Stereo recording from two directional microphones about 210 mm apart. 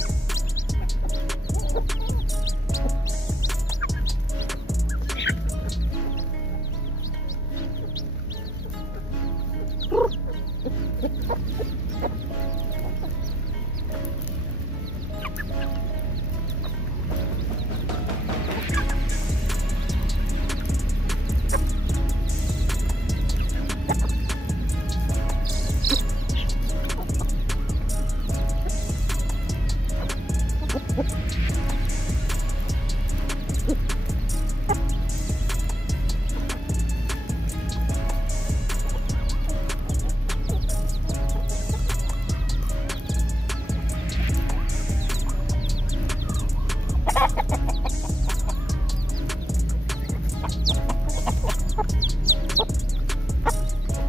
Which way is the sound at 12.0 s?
45° right (ahead or behind).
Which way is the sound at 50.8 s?
Centre (ahead or behind).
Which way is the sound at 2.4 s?
15° left (ahead or behind).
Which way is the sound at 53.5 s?
Centre (ahead or behind).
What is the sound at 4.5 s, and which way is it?
Music, centre (ahead or behind).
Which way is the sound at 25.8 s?
45° right (ahead or behind).